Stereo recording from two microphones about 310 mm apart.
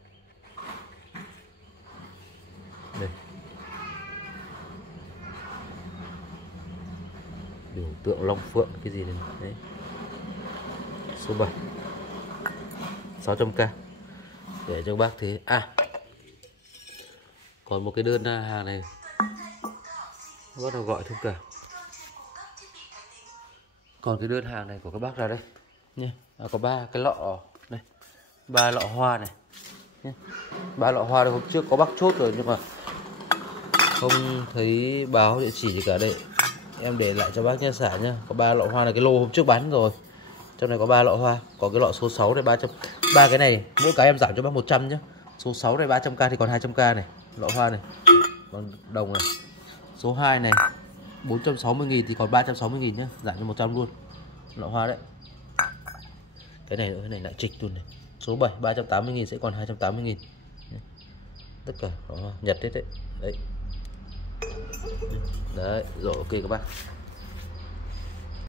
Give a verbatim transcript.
Đây. Biểu tượng long phượng cái gì đây đấy. Số bảy sáu trăm k để cho bác thế. À còn một cái đơn hàng này bắt đầu gọi thông cảm. Còn cái đơn hàng này của các bác ra đây nha. À, có ba cái lọ đây, ba lọ hoa này nhé. Ba lọ hoa đây hôm trước có bác chốt rồi nhưng mà không thấy báo địa chỉ gì cả. Đây em để lại cho bác nha xả nhá. Có ba lọ hoa này, cái lô hôm trước bán rồi. Trong này có ba lọ hoa. Có cái lọ số sáu này ba trăm. Ba cái này mỗi cái em giảm cho bác một trăm nhá. Số sáu này ba trăm k thì còn hai trăm k này, lọ hoa này. Còn đồng này. Số hai này bốn trăm sáu mươi nghìn thì còn ba trăm sáu mươi nghìn nhá, giảm cho một trăm luôn. Lọ hoa đấy. Cái này nữa, cái này lại trịch luôn này. Số bảy ba trăm tám mươi nghìn sẽ còn hai trăm tám mươi nghìn. Tất cả lọ hoa Nhật hết đấy. Đấy. Đấy, rồi ok các bác.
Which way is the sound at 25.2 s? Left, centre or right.
Centre.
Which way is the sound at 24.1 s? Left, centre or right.
Centre.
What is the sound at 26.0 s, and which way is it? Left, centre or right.
Speech, left.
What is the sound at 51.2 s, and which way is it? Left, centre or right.
A man's voice, centre.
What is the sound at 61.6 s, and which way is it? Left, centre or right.
A man's voice, centre.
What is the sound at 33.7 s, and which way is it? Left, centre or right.
Speech, centre.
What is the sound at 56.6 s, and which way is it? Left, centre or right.
A man's voice, centre.